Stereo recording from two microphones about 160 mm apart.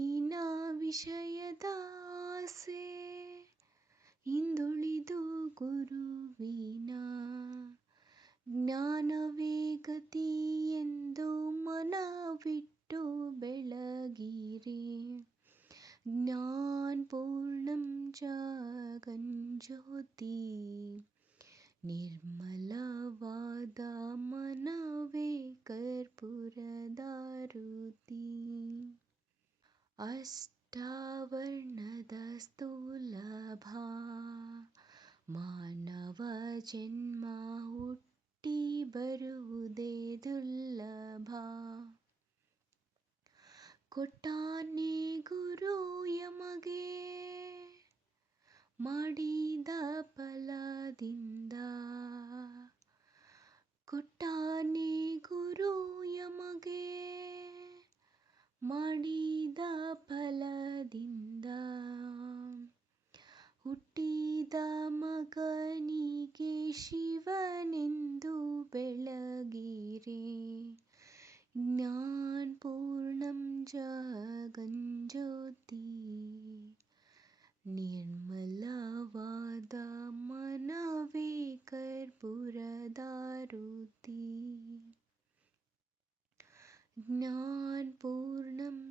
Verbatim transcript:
ನಿನ್ನ ವಿಷಯದ ಆಸೆ ಇಂದುಳಿದು ಗುರುವಿನ ಜ್ಞಾನವೇ ಗತಿ ಎಂದು ಮನವಿಟ್ಟು ಬೆಳಗಿರಿ. ಜ್ಞಾನ ಪೂರ್ಣಂ ಜಗಜ್ಯೋತಿ ನಿರ್ಮಲವಾದ ಮನವೇ ಕರ್ಪೂರದಾರುತಿ. ಅಷ್ಟಾವರ್ಣದ ಸ್ಥೂಲಭ ಮಾನವ ಜನ್ಮ ಹುಟ್ಟಿ ಬರುವುದೇ ದುರ್ಲಭ. ಕೊಟ್ಟಾನೆ ಗುರು ಯಮಗೆ ಮಾಡಿದ ಫಲದಿಂದ. ಕೊಟ್ಟಾನೆ ಗುರು ಯಮಗೆ ಮಾಡಿದ ಫಲದಿಂದ. ಹುಟ್ಟಿದ ಮಗನಿಗೆ ಶಿವನೆಂದು ಬೆಳಗಿರಿ. ಜ್ಞಾನ ಪೂರ್ಣಂ ಜಗಜ್ಯೋತಿ ನಿರ್ಮಲವಾದ ಮನವೇ ಕರ್ಪೂರದಾರುತಿ. ಜ್ಞಾನ ಪೂರ್ಣಂ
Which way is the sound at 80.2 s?
15° right (ahead or behind).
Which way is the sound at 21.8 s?
25° right (ahead or behind).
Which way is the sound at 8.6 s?
25° right (ahead or behind).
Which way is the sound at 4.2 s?
15° right (ahead or behind).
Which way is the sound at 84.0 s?
20° right (ahead or behind).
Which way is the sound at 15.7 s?
20° right (ahead or behind).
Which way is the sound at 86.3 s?
15° right (ahead or behind).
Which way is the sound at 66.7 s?
25° right (ahead or behind).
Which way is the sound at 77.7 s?
25° right (ahead or behind).